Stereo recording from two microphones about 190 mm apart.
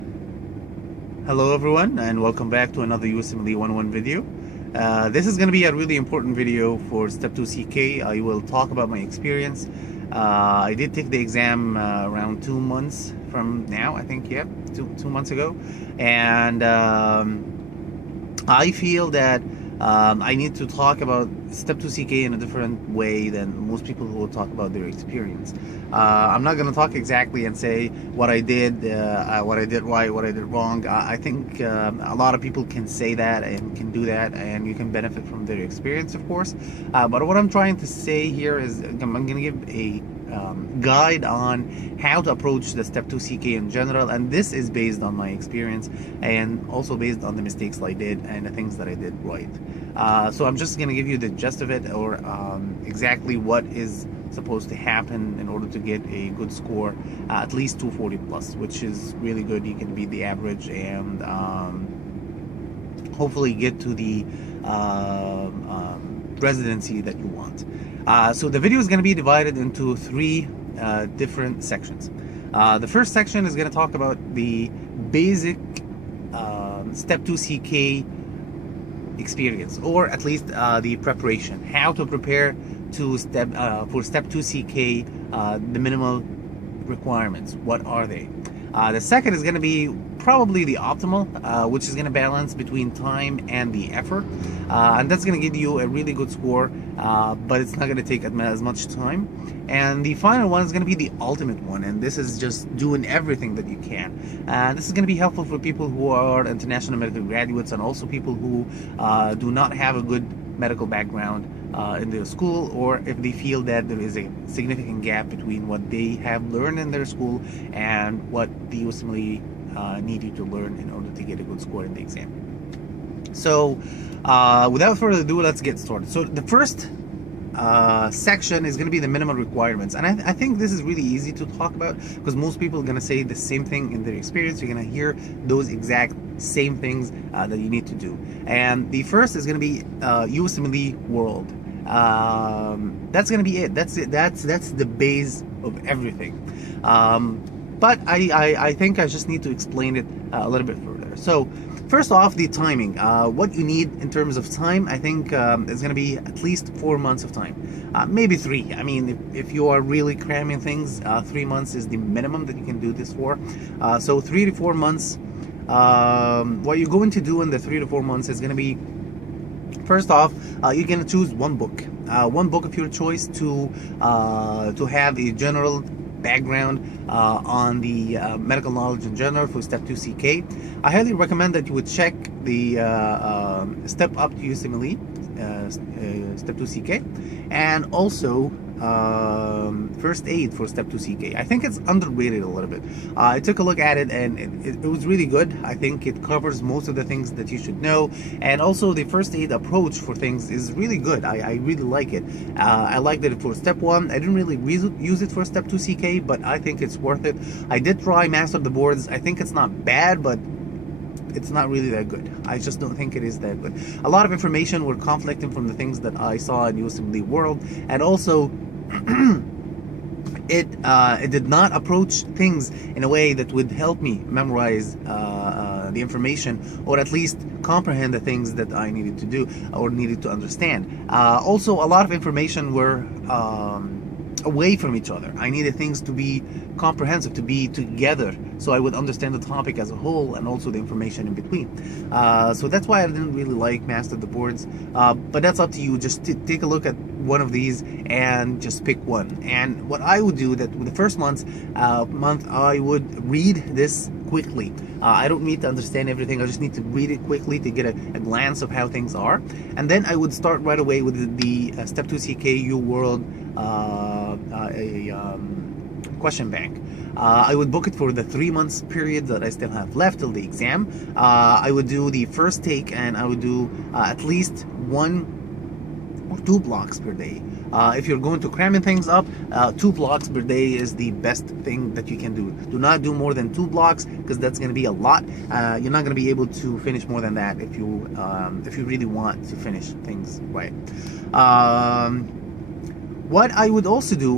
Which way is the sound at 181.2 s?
55° left (ahead or behind).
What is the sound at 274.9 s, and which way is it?
Speech, 50° left (ahead or behind).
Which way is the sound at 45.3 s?
55° left (ahead or behind).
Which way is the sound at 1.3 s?
60° left (ahead or behind).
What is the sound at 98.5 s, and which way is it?
Speech, 45° left (ahead or behind).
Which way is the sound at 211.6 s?
60° left (ahead or behind).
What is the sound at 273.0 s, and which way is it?
Speech, 55° left (ahead or behind).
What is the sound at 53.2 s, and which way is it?
Speech, 55° left (ahead or behind).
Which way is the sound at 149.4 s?
55° left (ahead or behind).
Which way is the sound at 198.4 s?
55° left (ahead or behind).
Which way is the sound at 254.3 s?
50° left (ahead or behind).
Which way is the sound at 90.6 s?
55° left (ahead or behind).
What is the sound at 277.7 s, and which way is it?
Speech, 60° left (ahead or behind).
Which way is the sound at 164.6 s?
45° left (ahead or behind).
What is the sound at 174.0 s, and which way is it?
Mantra, 45° left (ahead or behind).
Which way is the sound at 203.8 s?
45° left (ahead or behind).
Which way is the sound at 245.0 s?
60° left (ahead or behind).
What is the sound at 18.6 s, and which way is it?
Speech, 60° left (ahead or behind).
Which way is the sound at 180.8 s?
65° left (ahead or behind).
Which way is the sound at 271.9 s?
65° left (ahead or behind).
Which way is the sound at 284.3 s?
45° left (ahead or behind).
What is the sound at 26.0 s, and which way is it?
Speech, 65° left (ahead or behind).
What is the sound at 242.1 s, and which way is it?
Speech, 50° left (ahead or behind).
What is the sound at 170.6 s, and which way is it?
Speech, 65° left (ahead or behind).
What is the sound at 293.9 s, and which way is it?
Speech, 40° left (ahead or behind).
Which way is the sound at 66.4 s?
55° left (ahead or behind).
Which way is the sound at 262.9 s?
45° left (ahead or behind).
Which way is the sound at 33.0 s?
60° left (ahead or behind).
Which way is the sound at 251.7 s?
65° left (ahead or behind).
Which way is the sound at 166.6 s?
60° left (ahead or behind).